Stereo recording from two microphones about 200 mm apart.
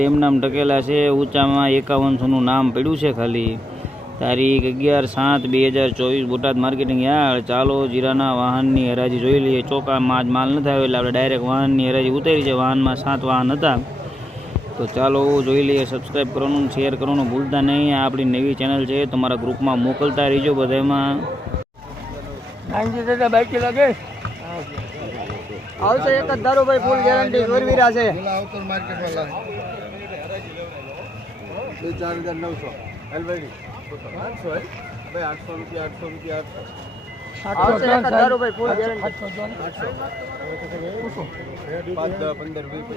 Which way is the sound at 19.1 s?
5° right (ahead or behind).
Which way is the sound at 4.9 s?
5° right (ahead or behind).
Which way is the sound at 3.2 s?
35° right (ahead or behind).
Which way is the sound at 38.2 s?
10° left (ahead or behind).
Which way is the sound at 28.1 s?
45° right (ahead or behind).